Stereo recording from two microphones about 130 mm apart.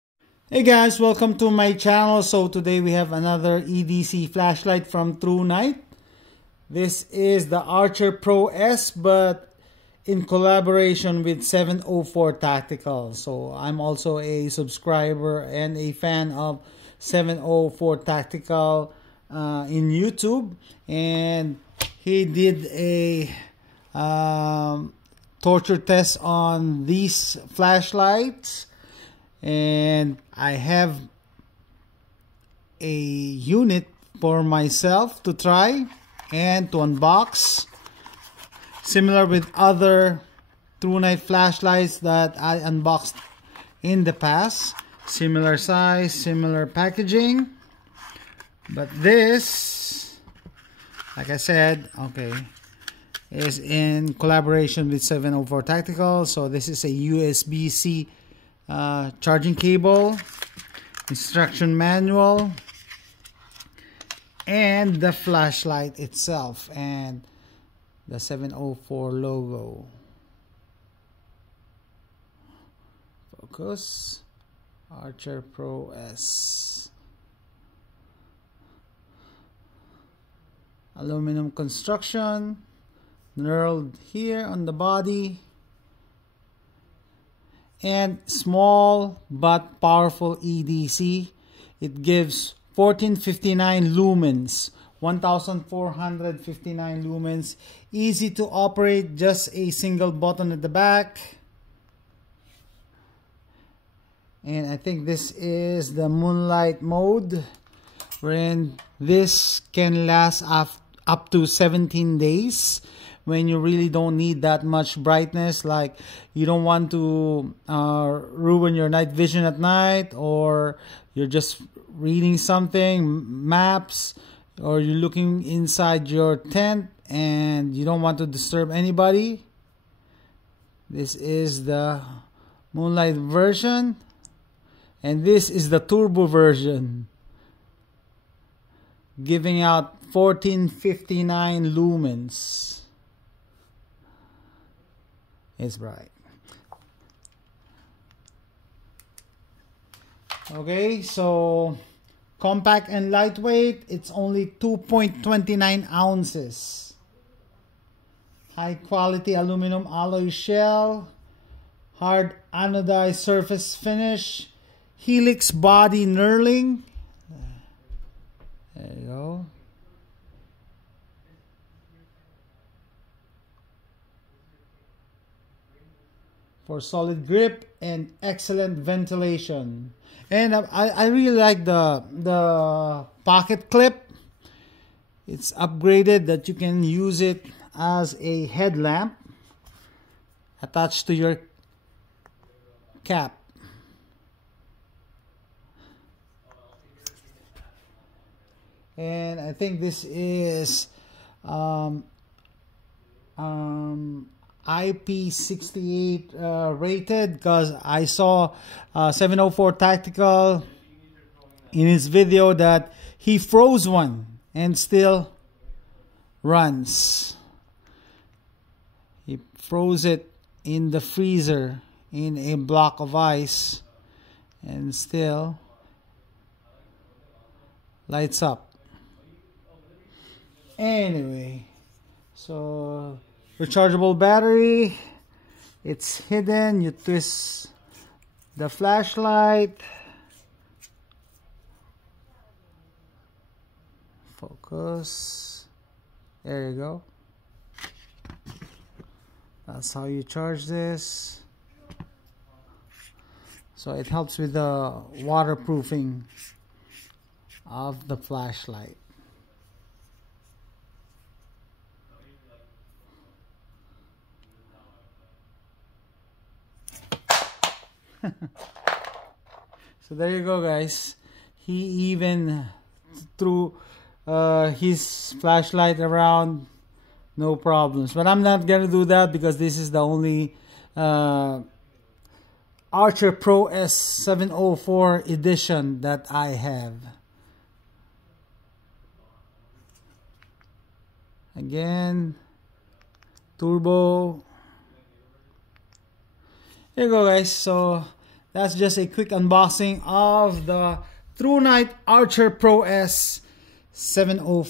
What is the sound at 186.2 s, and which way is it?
Speech, 90° left.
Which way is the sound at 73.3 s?
45° left (ahead or behind).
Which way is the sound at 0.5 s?
70° left (ahead or behind).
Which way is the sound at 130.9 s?
45° left (ahead or behind).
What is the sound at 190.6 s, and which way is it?
Speech, 45° left (ahead or behind).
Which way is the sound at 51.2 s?
90° left.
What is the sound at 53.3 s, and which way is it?
Speech, 90° left.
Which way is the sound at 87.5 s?
50° left (ahead or behind).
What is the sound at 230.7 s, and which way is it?
Speech, 50° left (ahead or behind).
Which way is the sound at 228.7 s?
40° left (ahead or behind).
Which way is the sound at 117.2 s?
40° left (ahead or behind).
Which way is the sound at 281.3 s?
35° left (ahead or behind).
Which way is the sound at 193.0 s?
50° left (ahead or behind).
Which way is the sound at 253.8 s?
35° left (ahead or behind).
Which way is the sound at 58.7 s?
75° left (ahead or behind).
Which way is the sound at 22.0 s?
85° left.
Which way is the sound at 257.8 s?
40° left (ahead or behind).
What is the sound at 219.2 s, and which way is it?
Speech, 55° left (ahead or behind).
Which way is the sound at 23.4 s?
65° left (ahead or behind).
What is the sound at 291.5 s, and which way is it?
Speech, 40° left (ahead or behind).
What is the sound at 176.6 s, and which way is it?
Speech, 50° left (ahead or behind).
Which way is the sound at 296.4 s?
40° left (ahead or behind).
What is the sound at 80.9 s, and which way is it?
Speech, 40° left (ahead or behind).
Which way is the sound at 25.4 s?
60° left (ahead or behind).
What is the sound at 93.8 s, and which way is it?
Speech, 45° left (ahead or behind).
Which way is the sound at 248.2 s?
5° right (ahead or behind).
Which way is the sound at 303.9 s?
90° left.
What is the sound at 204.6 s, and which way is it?
Speech, 60° left (ahead or behind).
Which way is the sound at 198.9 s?
45° left (ahead or behind).